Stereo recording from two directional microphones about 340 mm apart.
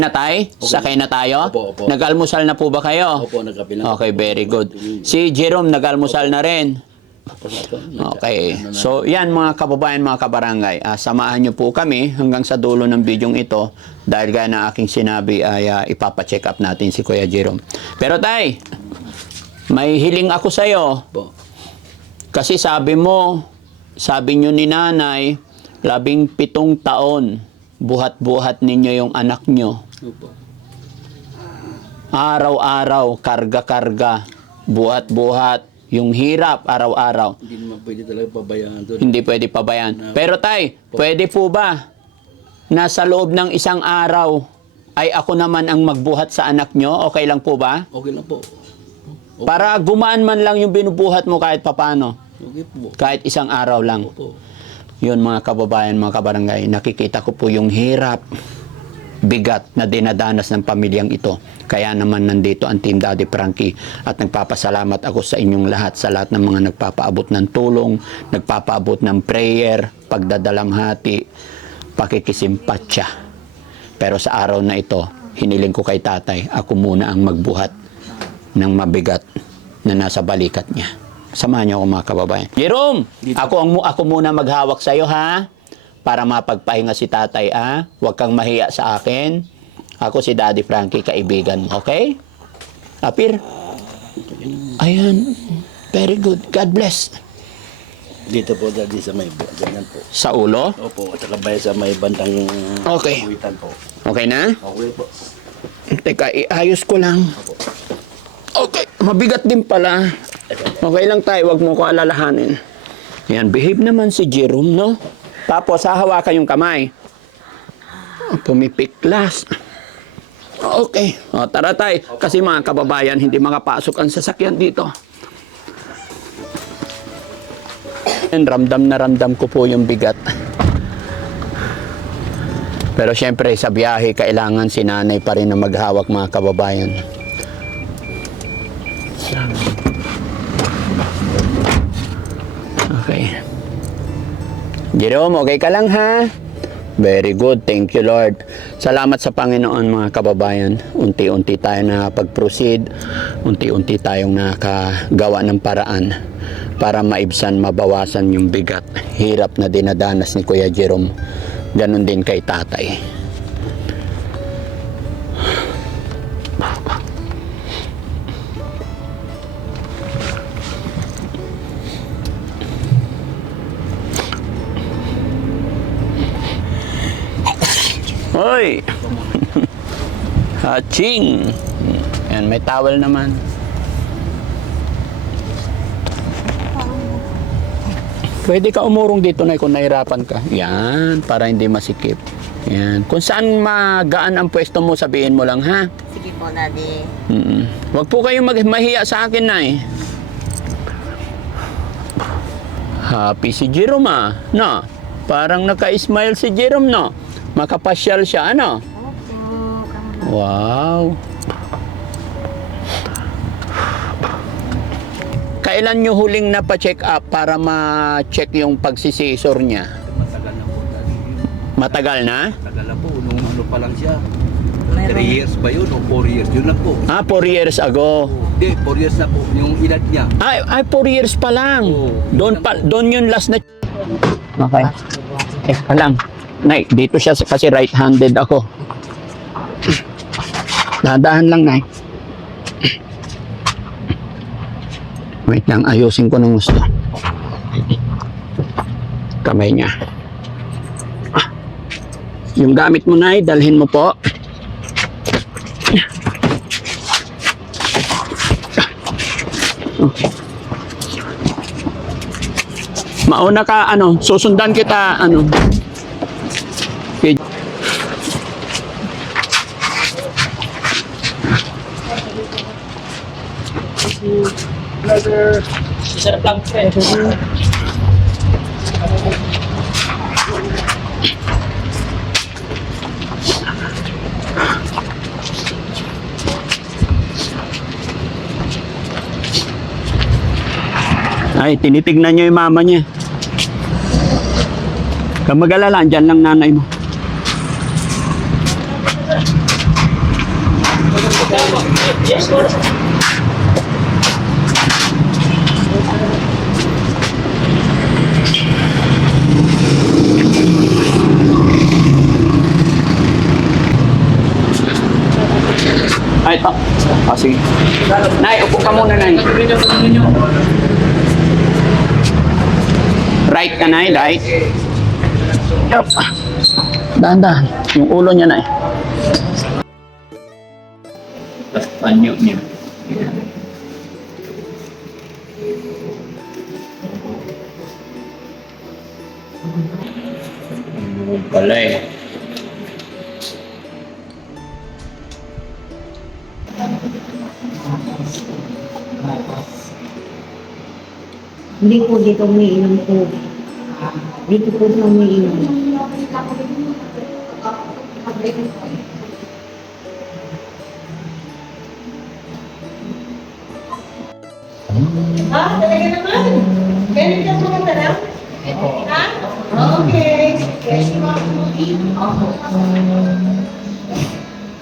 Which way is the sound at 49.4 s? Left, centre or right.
Right.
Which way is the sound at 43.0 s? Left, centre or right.
Right.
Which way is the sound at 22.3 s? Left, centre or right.
Centre.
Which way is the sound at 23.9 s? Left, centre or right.
Centre.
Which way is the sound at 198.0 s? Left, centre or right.
Right.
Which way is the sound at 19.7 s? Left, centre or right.
Centre.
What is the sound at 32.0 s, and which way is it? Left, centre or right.
Speech, right.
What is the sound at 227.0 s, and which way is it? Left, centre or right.
A man's voice, right.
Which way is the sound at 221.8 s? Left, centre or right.
Centre.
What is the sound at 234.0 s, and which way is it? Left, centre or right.
Music, centre.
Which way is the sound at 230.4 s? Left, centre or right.
Right.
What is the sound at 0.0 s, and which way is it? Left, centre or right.
Speech, centre.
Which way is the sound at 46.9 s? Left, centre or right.
Right.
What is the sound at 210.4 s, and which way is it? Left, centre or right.
Speech, right.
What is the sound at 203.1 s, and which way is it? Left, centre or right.
Speech, right.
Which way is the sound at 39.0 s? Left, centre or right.
Right.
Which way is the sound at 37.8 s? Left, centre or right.
Left.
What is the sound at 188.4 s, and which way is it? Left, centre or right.
Speech, centre.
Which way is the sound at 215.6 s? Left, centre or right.
Right.